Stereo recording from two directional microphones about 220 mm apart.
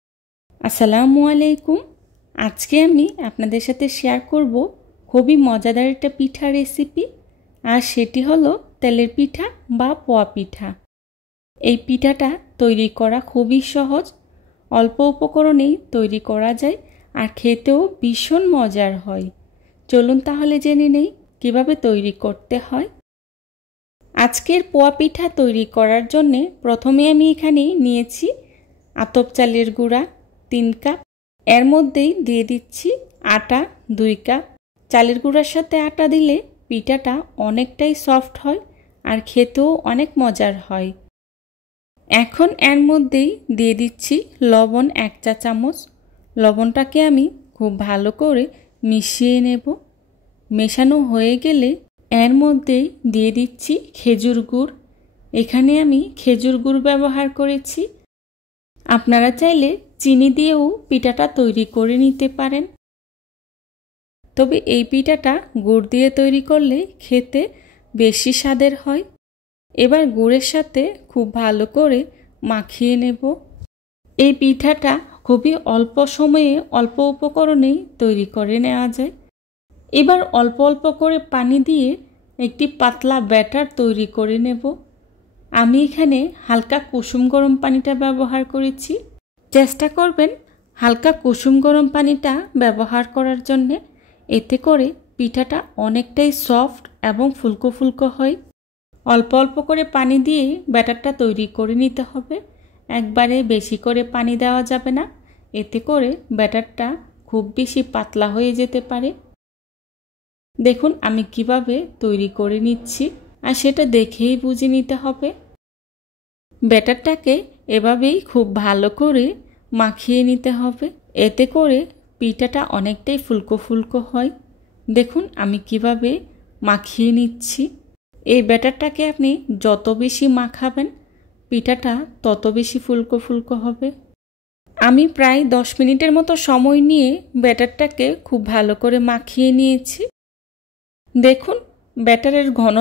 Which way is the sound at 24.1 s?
35° left (ahead or behind).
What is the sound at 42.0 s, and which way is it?
Speech, 40° left (ahead or behind).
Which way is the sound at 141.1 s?
30° left (ahead or behind).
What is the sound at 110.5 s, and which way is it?
Speech, 30° left (ahead or behind).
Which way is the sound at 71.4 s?
35° left (ahead or behind).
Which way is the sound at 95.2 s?
35° left (ahead or behind).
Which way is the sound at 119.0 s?
35° left (ahead or behind).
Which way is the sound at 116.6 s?
35° left (ahead or behind).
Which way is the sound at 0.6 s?
35° left (ahead or behind).